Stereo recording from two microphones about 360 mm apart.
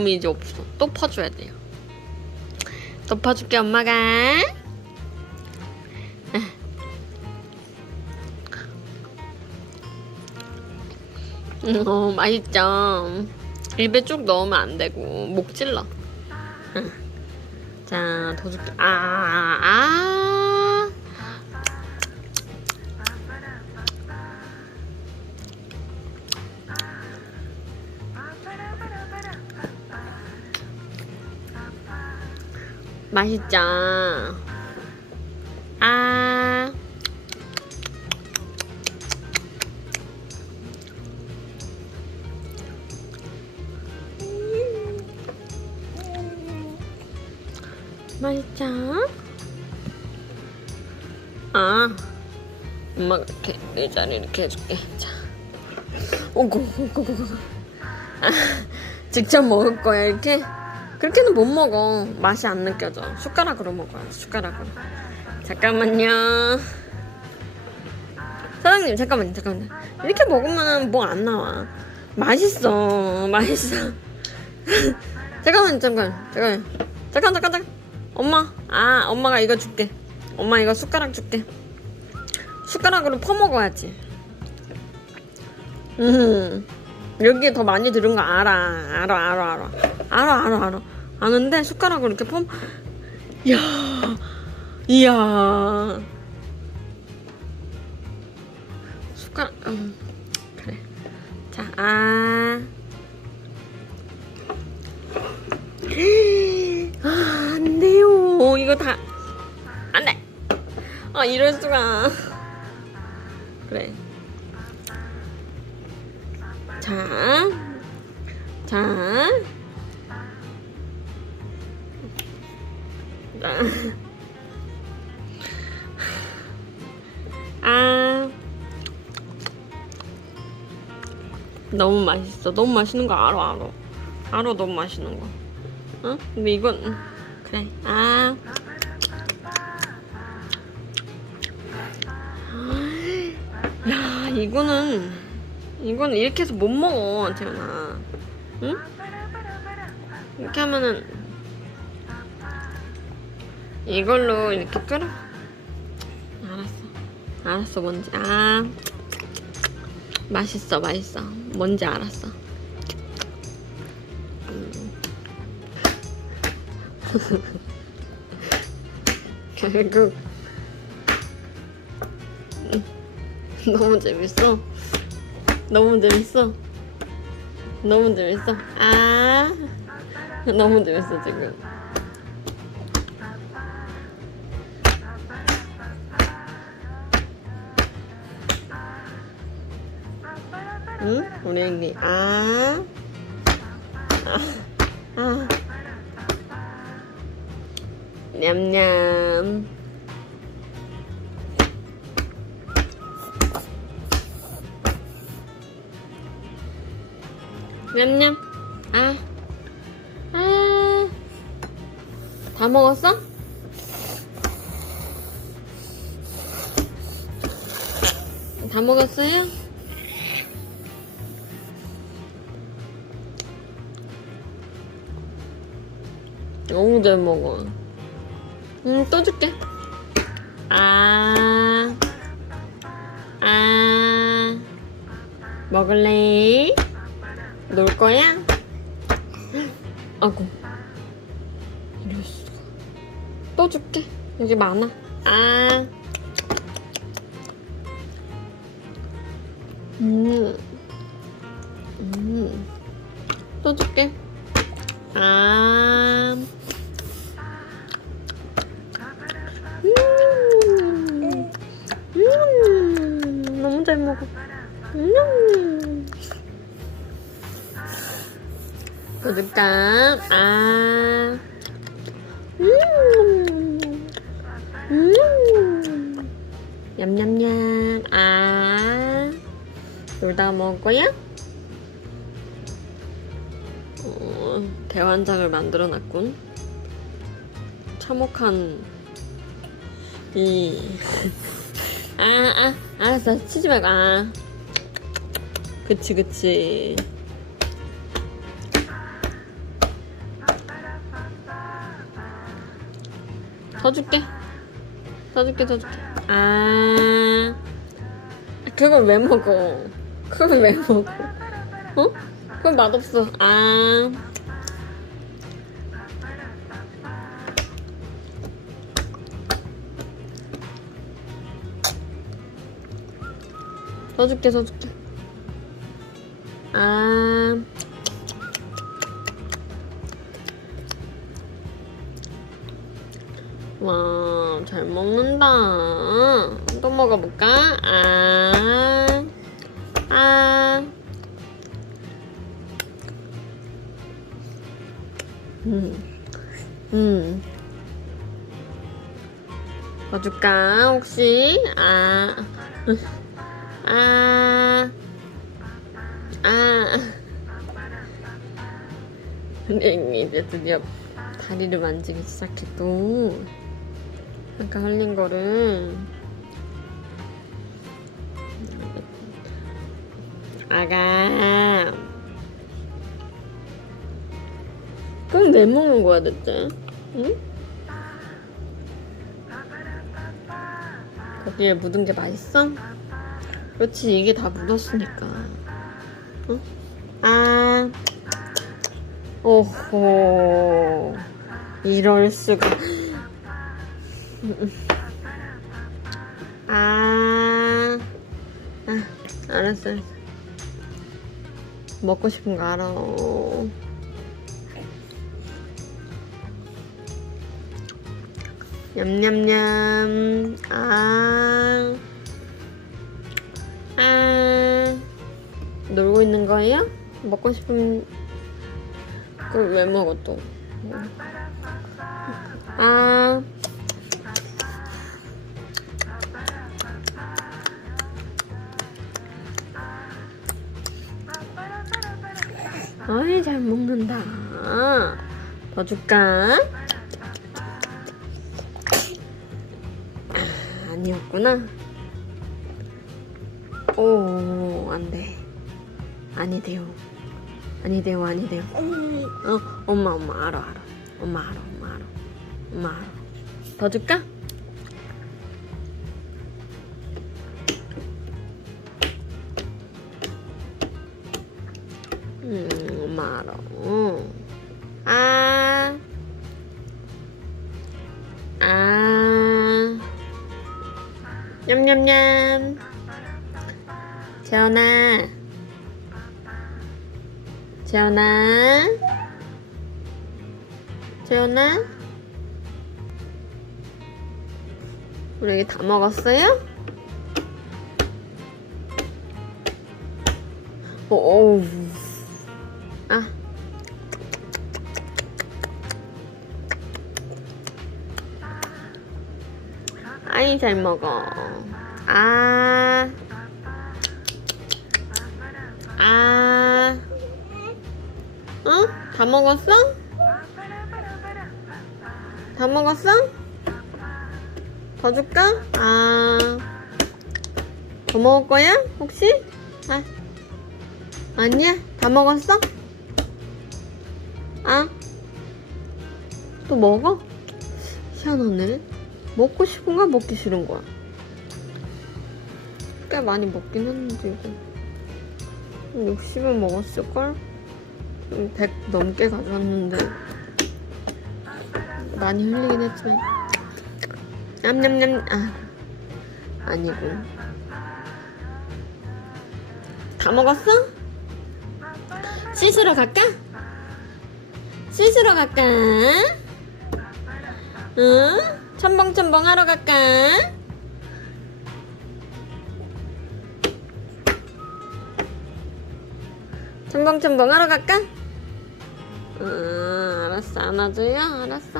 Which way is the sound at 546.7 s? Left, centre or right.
Centre.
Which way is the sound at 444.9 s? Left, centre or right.
Centre.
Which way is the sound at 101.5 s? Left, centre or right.
Centre.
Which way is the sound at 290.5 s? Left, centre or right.
Centre.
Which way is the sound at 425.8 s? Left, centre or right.
Centre.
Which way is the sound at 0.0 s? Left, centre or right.
Centre.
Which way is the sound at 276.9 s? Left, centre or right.
Centre.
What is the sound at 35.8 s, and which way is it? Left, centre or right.
Computer keyboard, centre.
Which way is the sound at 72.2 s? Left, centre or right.
Centre.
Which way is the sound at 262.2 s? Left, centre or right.
Centre.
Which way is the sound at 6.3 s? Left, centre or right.
Centre.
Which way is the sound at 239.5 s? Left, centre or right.
Centre.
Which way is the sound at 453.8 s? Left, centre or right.
Centre.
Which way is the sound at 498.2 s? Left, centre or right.
Centre.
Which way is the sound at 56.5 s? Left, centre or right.
Left.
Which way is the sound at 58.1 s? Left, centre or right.
Centre.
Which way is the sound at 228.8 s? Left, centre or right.
Centre.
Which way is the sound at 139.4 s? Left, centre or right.
Centre.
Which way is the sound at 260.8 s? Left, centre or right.
Centre.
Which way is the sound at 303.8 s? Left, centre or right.
Centre.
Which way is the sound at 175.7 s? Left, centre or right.
Centre.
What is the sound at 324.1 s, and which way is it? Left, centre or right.
Speech, centre.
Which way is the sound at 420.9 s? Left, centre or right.
Centre.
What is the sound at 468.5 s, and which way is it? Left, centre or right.
Music, centre.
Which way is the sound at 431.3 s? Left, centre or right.
Centre.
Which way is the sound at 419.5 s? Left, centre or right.
Centre.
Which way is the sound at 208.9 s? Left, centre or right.
Centre.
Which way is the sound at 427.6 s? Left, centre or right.
Centre.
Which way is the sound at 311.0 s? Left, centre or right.
Centre.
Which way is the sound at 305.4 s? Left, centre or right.
Centre.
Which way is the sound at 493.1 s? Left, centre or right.
Centre.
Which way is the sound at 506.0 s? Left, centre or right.
Centre.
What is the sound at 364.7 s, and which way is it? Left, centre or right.
A woman's voice, centre.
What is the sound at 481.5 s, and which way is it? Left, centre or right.
Speech, centre.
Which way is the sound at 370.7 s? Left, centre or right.
Centre.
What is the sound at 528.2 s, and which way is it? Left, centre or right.
Speech, centre.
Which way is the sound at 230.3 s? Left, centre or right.
Centre.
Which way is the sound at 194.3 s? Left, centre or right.
Centre.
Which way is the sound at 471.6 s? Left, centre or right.
Centre.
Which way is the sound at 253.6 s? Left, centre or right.
Centre.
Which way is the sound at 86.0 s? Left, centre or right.
Centre.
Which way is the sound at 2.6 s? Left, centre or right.
Centre.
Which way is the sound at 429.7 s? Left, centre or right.
Centre.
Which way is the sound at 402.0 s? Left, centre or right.
Centre.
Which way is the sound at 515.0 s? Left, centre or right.
Centre.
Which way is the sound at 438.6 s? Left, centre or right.
Right.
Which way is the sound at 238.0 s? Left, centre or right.
Centre.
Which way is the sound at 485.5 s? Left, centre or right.
Centre.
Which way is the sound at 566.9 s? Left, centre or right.
Centre.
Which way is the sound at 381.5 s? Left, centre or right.
Centre.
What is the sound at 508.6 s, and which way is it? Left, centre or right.
Speech, centre.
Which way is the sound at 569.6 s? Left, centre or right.
Centre.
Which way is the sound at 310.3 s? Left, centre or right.
Centre.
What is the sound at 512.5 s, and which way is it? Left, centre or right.
Speech, centre.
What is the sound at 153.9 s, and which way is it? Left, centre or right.
Speech, centre.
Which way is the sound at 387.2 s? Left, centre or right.
Centre.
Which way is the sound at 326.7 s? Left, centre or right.
Centre.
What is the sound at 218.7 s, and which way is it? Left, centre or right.
Music, centre.